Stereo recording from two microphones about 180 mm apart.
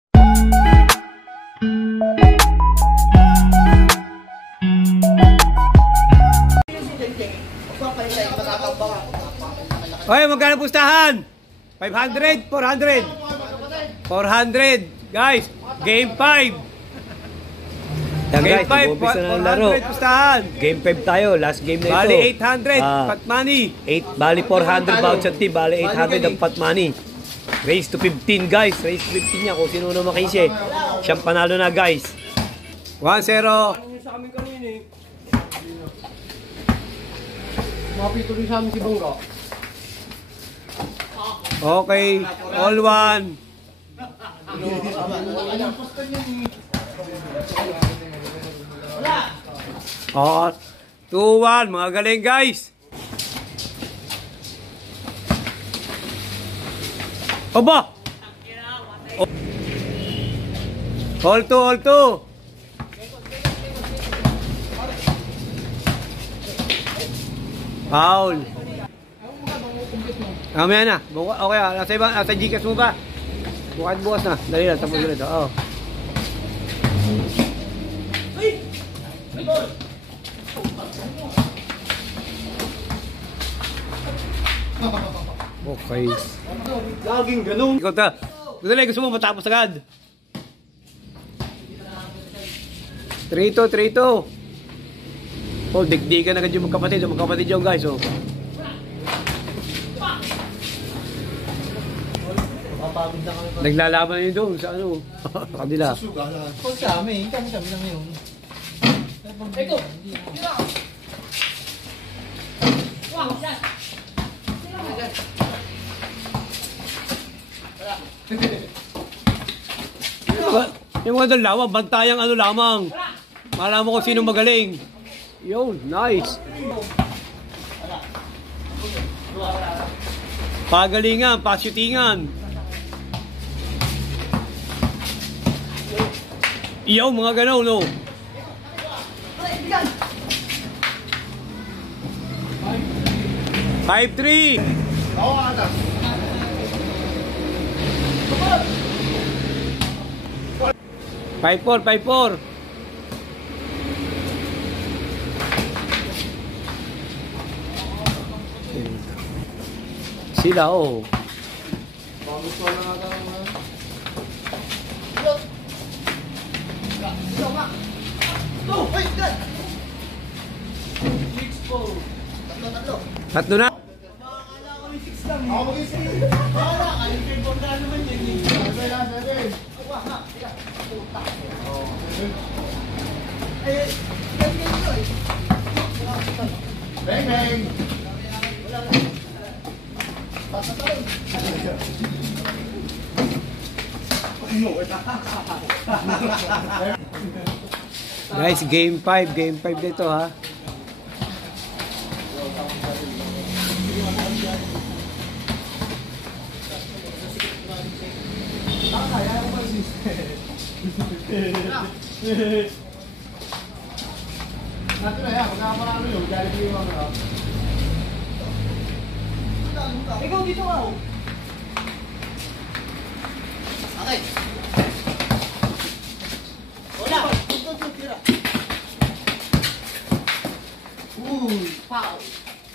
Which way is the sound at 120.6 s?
25° right (ahead or behind).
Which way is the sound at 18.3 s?
5° right (ahead or behind).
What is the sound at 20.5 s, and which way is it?
Speech, centre (ahead or behind).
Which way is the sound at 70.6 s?
15° right (ahead or behind).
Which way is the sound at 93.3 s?
20° right (ahead or behind).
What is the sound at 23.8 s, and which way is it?
A man's voice, centre (ahead or behind).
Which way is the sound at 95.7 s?
10° right (ahead or behind).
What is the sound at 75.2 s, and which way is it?
Speech, 5° right (ahead or behind).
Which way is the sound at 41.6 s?
15° right (ahead or behind).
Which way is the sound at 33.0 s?
15° right (ahead or behind).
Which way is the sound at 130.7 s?
30° right (ahead or behind).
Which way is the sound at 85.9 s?
10° right (ahead or behind).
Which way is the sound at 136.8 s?
35° right (ahead or behind).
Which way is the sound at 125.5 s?
20° right (ahead or behind).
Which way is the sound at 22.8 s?
Centre (ahead or behind).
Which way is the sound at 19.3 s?
15° right (ahead or behind).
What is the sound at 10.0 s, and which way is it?
A man's voice, 15° right (ahead or behind).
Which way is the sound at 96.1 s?
25° right (ahead or behind).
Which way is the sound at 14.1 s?
10° right (ahead or behind).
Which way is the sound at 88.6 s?
35° right (ahead or behind).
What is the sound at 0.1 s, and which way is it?
Music, centre (ahead or behind).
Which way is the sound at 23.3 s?
10° right (ahead or behind).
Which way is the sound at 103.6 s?
20° right (ahead or behind).